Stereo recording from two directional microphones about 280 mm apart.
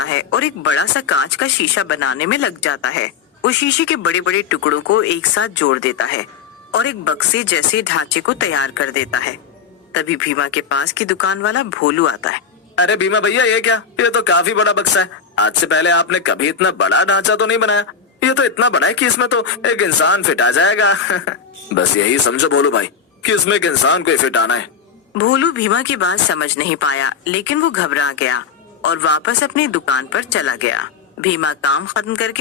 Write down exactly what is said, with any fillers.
है और एक बड़ा सा कांच का शीशा बनाने में लग जाता है। वो शीशे के बड़े बड़े टुकड़ों को एक साथ जोड़ देता है और एक बक्से जैसे ढांचे को तैयार कर देता है। तभी भीमा के पास की दुकान वाला भोलू आता है। अरे भीमा भैया, ये क्या? ये तो काफी बड़ा बक्सा है। आज से पहले आपने कभी इतना बड़ा ढांचा तो नहीं बनाया। ये तो इतना बड़ा है कि इसमें तो एक इंसान फिट आ जाएगा। बस यही समझो भोलू भाई कि इसमें एक इंसान को फिट आना है। भोलू भीमा की बात समझ नहीं पाया, लेकिन वो घबरा गया और वापस अपनी दुकान पर चला गया। भीमा काम खत्म करके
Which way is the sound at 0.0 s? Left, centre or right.
Left.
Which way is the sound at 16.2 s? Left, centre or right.
Left.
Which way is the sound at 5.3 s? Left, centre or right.
Left.